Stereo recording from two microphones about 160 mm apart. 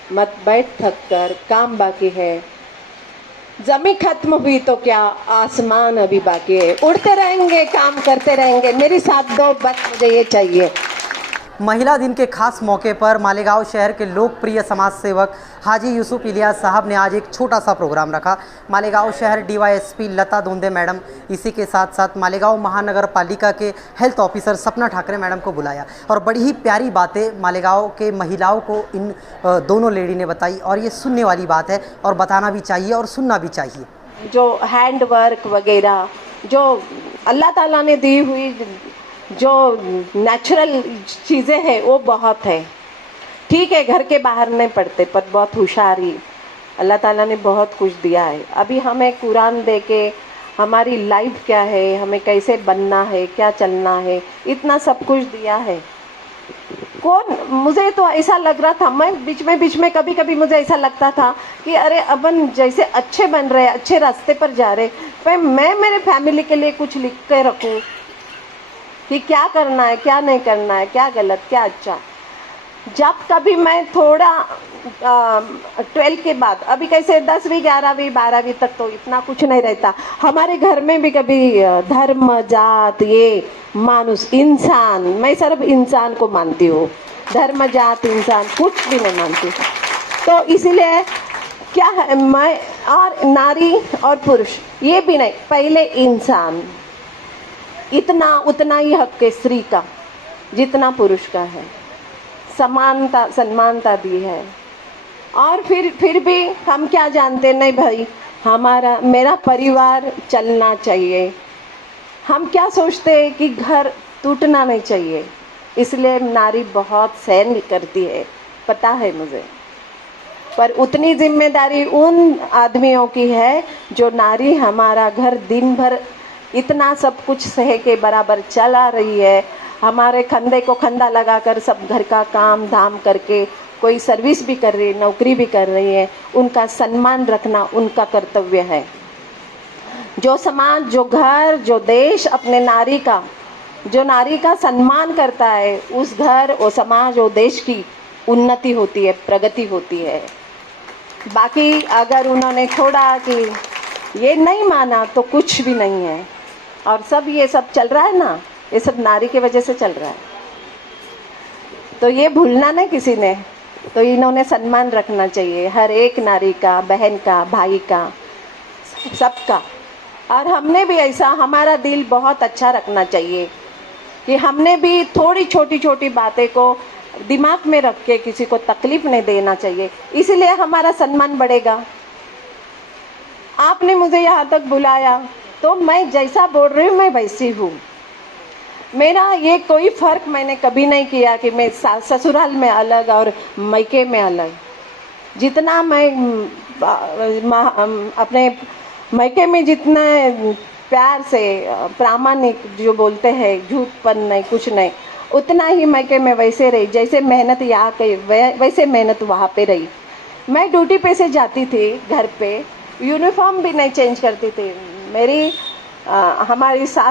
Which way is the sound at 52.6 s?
35° left (ahead or behind).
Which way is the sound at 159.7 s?
35° left (ahead or behind).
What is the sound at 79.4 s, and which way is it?
A woman's voice, 20° left (ahead or behind).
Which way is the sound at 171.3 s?
45° left (ahead or behind).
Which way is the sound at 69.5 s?
20° left (ahead or behind).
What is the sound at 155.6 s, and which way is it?
A woman's voice, 20° left (ahead or behind).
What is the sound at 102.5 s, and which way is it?
A woman's voice, 35° left (ahead or behind).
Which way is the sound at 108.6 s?
30° left (ahead or behind).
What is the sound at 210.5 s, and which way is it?
A woman's voice, 25° left (ahead or behind).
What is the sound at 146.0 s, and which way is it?
A woman's voice, 35° left (ahead or behind).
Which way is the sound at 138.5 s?
25° left (ahead or behind).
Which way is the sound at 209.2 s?
40° left (ahead or behind).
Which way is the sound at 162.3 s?
30° left (ahead or behind).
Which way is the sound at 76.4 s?
45° left (ahead or behind).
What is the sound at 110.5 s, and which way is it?
A woman's voice, 40° left (ahead or behind).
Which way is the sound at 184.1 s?
25° left (ahead or behind).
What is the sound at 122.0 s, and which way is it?
Speech, 35° left (ahead or behind).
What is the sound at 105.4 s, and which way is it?
Speech, 45° left (ahead or behind).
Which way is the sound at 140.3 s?
40° left (ahead or behind).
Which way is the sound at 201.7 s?
35° left (ahead or behind).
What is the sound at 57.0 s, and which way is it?
Speech, 30° left (ahead or behind).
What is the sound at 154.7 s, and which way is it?
Speech, 30° left (ahead or behind).